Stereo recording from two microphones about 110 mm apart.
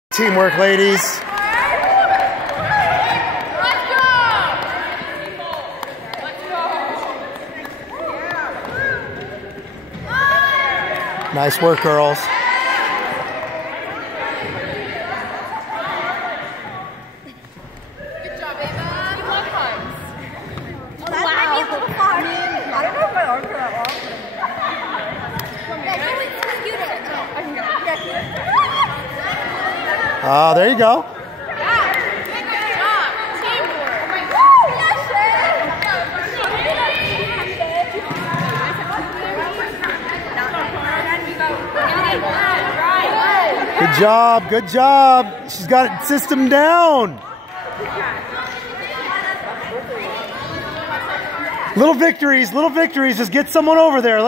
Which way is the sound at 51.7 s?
35° right (ahead or behind).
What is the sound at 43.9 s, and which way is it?
A man's voice, 30° right (ahead or behind).